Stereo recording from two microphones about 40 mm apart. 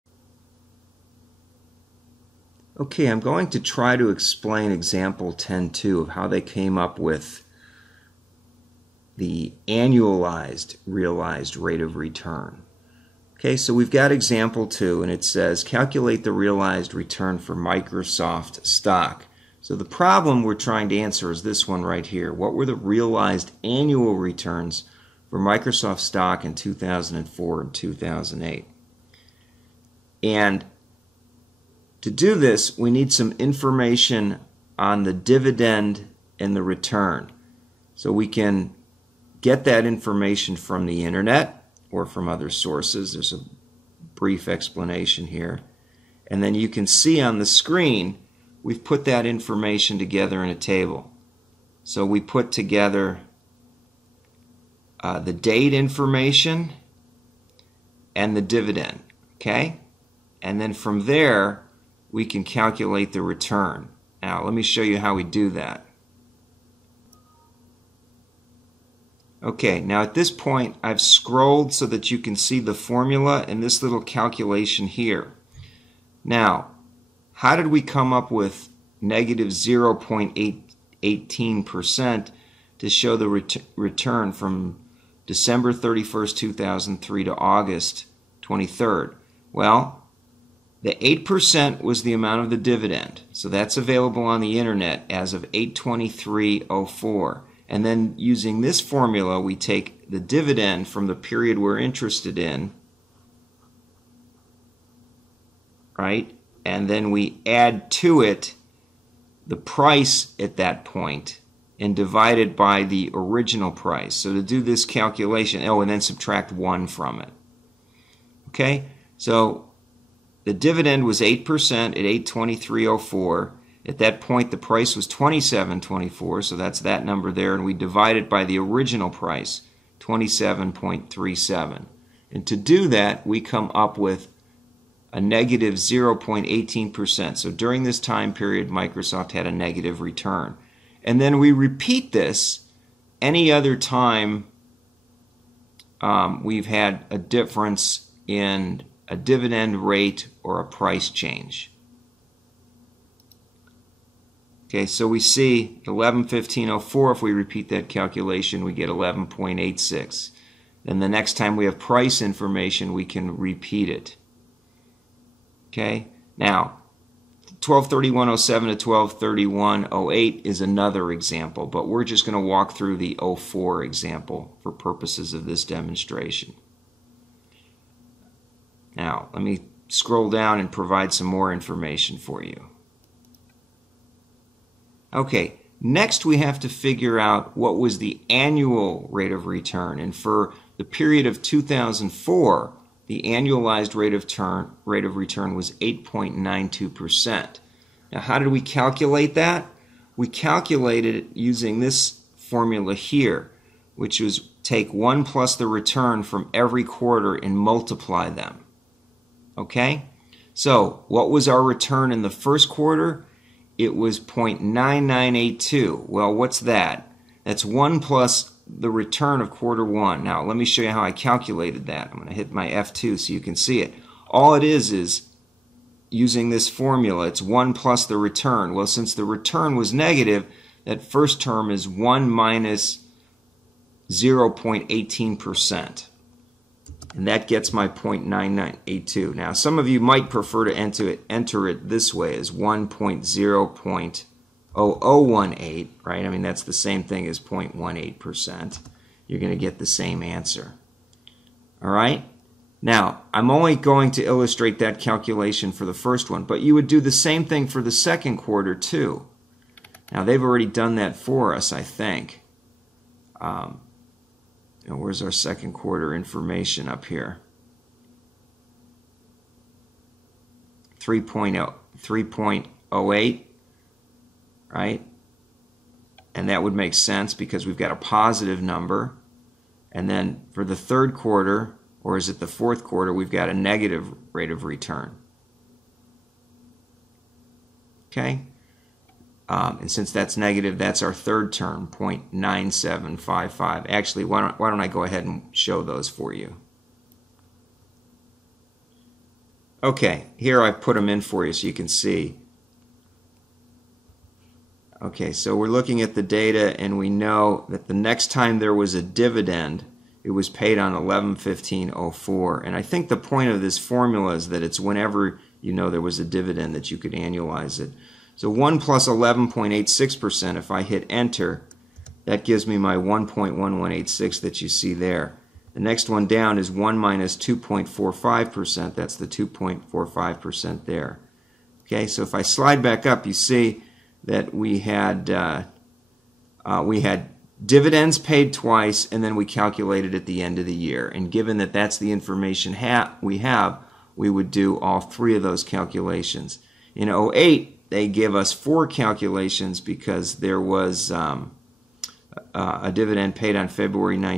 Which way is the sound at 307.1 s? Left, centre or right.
Centre.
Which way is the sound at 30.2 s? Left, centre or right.
Centre.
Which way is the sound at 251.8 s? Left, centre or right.
Centre.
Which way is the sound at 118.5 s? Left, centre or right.
Centre.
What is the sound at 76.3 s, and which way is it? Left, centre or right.
Speech, centre.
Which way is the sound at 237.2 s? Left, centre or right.
Centre.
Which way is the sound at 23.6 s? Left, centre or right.
Centre.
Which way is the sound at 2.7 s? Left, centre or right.
Centre.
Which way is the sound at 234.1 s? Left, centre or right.
Centre.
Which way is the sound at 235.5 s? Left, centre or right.
Centre.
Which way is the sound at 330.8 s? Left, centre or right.
Centre.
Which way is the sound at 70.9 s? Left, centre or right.
Centre.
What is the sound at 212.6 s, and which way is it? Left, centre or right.
Speech, centre.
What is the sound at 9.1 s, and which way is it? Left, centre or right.
Speech, centre.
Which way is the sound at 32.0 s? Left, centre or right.
Centre.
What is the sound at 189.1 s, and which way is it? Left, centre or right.
Speech, centre.